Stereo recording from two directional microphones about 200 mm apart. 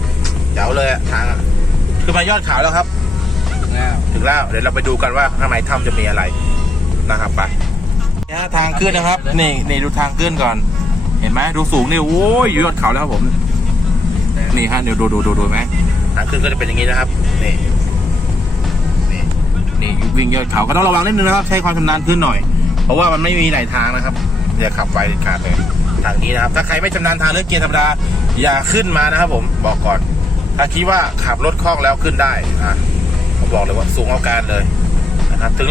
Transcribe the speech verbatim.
เจ๋วเลยทางคือมายอดเขาแล้วครับถึงแล้วเดี๋ยวเราไปดูกันว่าข้างในถ้ำจะมีอะไรนะครับไปเนี่ยทางขึ้นนะครับนี่นี่ดูทางขึ้นก่อนเห็นไหมดูสูงนี่โอ้ยอยู่ยอดเขาแล้วครับผมนี่ฮะเดี๋ยวดูดูดูดูไหมทางขึ้นก็จะเป็นอย่างนี้นะครับนี่นี่นี่วิ่งยอดเขาก็ต้องระวังนิดนึงนะครับใช้ความชำนาญขึ้นหน่อยเพราะว่ามันไม่มีไหลทางนะครับอย่าขับไปเด็ดขาดเลยทางนี้นะครับถ้าใครไม่ชำนาญทางเรื่องเกียร์ธรรมดาอย่าขึ้นมานะครับผมบอกก่อนถ้าคิดว่าขับรถคล่องแล้วขึ้นได้อ่ะผมบอกเลยว่าสูงเอาการเลยนะครับถึง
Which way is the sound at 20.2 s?
15° right (ahead or behind).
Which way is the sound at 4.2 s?
10° right (ahead or behind).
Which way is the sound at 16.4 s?
5° right (ahead or behind).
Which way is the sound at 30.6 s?
15° right (ahead or behind).